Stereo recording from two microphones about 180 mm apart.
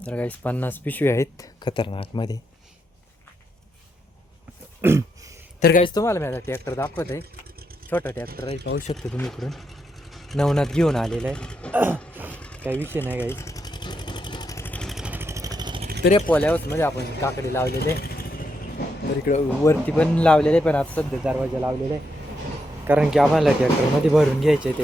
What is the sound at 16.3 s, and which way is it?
Speech, 10° left (ahead or behind).